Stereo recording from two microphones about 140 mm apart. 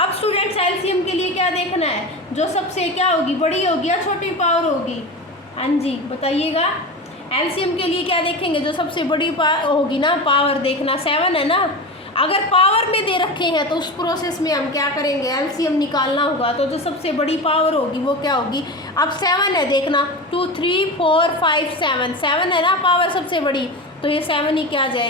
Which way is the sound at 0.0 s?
45° left (ahead or behind).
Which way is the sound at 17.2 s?
45° left (ahead or behind).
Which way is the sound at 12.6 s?
45° left (ahead or behind).